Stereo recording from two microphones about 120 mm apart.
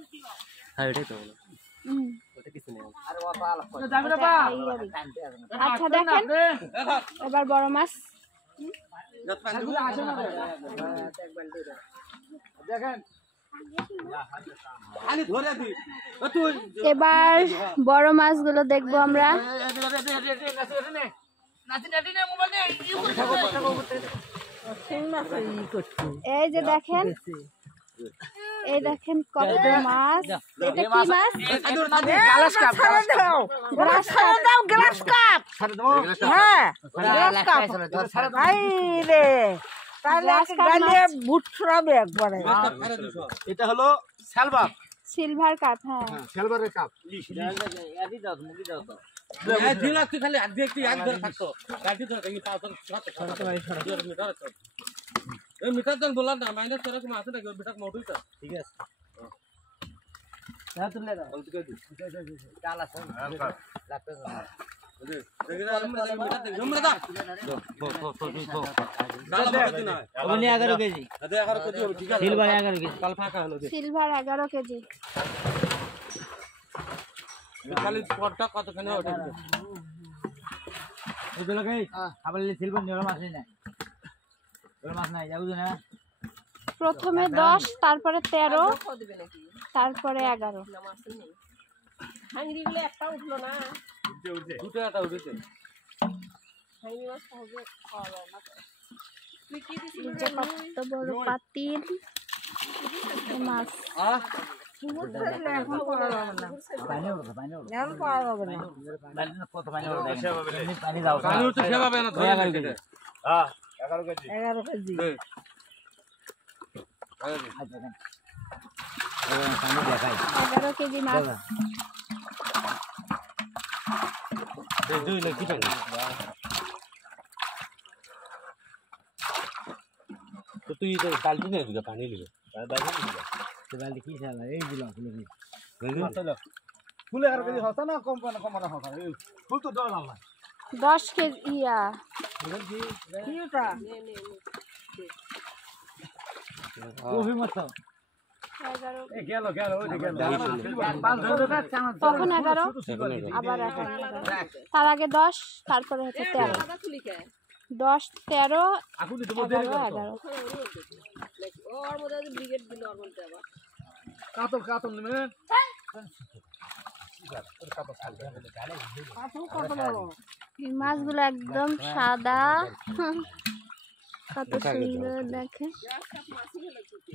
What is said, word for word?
হ্যাঁ এটাই তো বলো হুম ওটা কিছু নেই আরে বাবা আলাপ করে যাবে রে বাবা আচ্ছা দেখেন এবার বড় মাছ যত পানি দিব আসে না এক বালতি দাও দেখেন খালি ধরে দি তুই এবার বড় মাছগুলো দেখবো আমরা এই যে দেখেন এই দেখেন কত মাছ এটা কি মাছ গ্লাস কাপ গ্লাস কাপ দাও গ্লাস কাপ হ্যাঁ গ্লাস কাপ ভাই রে তাহলে গালে ভুট ছড়াবে একবারে এটা হলো সিলভার সিলভার কাপ হ্যাঁ সিলভারের কাপ এদি দাও মুগি দাও তো এই দিন তুই খালি হাত দিয়ে একটু এক ধরে থাকতো গাড়ি ধরে এই পাঁচ সাত মিটার এই মিটার দান বললাম না মাইনাস তেরো কম আছে নাকি মিটার মোটই তো ঠিক আছে না তুলে দাও বলতে কই দিই ডাল আছে লাগবে না ওই দেখে দাও মিটার দেখ জমরা দাও তো তো তো তো ডাল বাকি না ওনি এগারো কেজি আদে এগারো কেজি হবে ঠিক আছে সিলভার এগারো কেজি কাল ফাঁকা হলো সিলভার এগারো কেজি খালি পটটা কতখানি ওঠে এই গুলো কই খাবারলে সিলভার নিয়ম আছে না বড় মাছ নাই যাও না প্রথমে দশ তারপরে তেরো তারপরে এগারো হাঙ্গি গুলো একটা উঠলো না উঠে উঠে দুটোটা উঠেছে হাঙ্গি মাছ সহজে খাওয়া যায় না তুই কি দিছিস কত বড় পাতিল মাছ আ এখন করা যাবে না পানি ওঠে পানি ওঠে এখন করা যাবে না পানি কত পানি ওঠে সেভাবে পানি দাও পানি তো সেভাবে না ধরে না হ্যাঁ এগারো কেজি এগারো কেজি এগারো কেজি মাছ দুই লাখ কি টাকা তো তুই তো বালতি নিয়ে দিবি পানি নিবি বালতি নিবি তো বালতি কি চালা এই দিলাম ফুলে কি চলো ফুলে এগারো কেজি হতা না কম না কম না হতা এই ফুল তো দাও না দশ কেজি ইয়া কিটা নে নে ওহি মত এগারো এ গেল গেল ওই গেল তখন এগারো আবার তার আগে দশ তারপরে হচ্ছে তেরো দশ তেরো এগারো ওর মধ্যে ব্রিগেড দিল ওর মধ্যে আবার কাতল কাতল নেবেন মাছগুলো একদম সাদা কত সুন্দর দেখে।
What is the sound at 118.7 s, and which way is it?
Splash, centre (ahead or behind).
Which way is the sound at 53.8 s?
15° left (ahead or behind).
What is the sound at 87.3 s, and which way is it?
A man's voice, 35° right (ahead or behind).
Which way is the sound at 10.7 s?
90° left.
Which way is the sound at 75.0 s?
25° left (ahead or behind).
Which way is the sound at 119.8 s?
10° left (ahead or behind).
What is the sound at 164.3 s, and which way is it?
Speech, 10° left (ahead or behind).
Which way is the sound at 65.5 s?
25° right (ahead or behind).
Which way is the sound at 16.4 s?
30° right (ahead or behind).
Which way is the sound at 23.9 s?
10° right (ahead or behind).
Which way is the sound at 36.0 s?
25° right (ahead or behind).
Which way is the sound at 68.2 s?
30° right (ahead or behind).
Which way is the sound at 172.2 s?
Centre (ahead or behind).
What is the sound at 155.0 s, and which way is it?
A woman's voice, 35° right (ahead or behind).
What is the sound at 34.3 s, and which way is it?
Speech, centre (ahead or behind).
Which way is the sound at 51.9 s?
90° right.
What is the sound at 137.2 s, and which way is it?
Speech, 20° right (ahead or behind).